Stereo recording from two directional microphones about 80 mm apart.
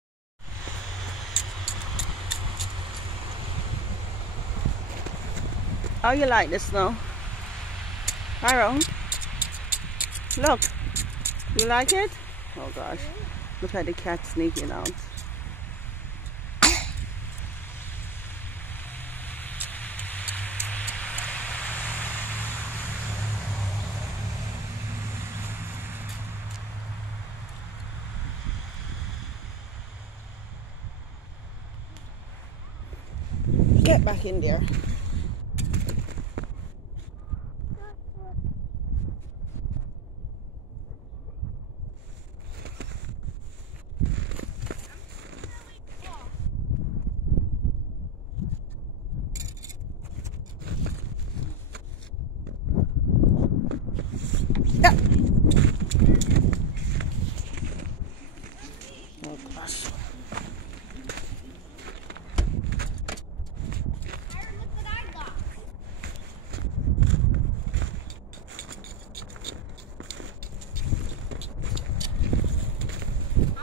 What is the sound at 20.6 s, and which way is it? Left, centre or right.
Vehicle, centre.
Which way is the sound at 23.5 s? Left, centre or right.
Centre.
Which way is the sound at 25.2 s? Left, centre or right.
Right.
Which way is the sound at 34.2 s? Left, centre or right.
Left.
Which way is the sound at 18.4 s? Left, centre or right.
Left.